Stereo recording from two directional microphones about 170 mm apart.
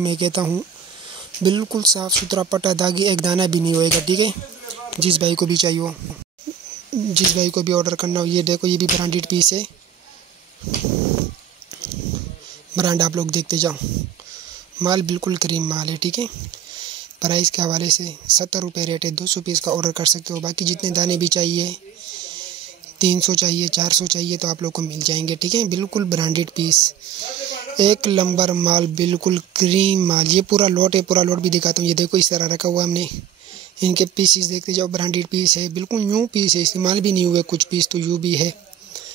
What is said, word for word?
मैं कहता हूँ बिल्कुल साफ़ सुथरा पट्टा, दागी, एक दाना भी नहीं होएगा। ठीक है, जिस भाई को भी चाहिए हो, जिस भाई को भी ऑर्डर करना हो, ये देखो ये भी ब्रांडेड पीस है। ब्रांड आप लोग देखते जाओ, माल बिल्कुल क्रीम माल है। ठीक है, प्राइस के हवाले से सत्तर रुपये रेट है, दो सौ पीस का ऑर्डर कर सकते हो। बाकी जितने दाने भी चाहिए, तीन सौ चाहिए, चार सौ चाहिए, तो आप लोग को मिल जाएंगे। ठीक है, बिल्कुल ब्रांडेड पीस, एक नंबर माल, बिल्कुल क्रीम माल। ये पूरा लोट है, पूरा लोट भी दिखाता हूँ। ये देखो इस तरह रखा हुआ हमने, इनके पीसेस देखते जाओ, ब्रांडेड पीस है, बिल्कुल न्यू पीस है, इस्तेमाल भी नहीं हुए कुछ पीस तो यूँ भी है।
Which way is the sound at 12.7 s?
25° right (ahead or behind).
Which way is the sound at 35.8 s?
10° right (ahead or behind).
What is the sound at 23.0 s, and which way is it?
Speech, 25° right (ahead or behind).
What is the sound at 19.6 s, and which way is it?
Speech, 20° right (ahead or behind).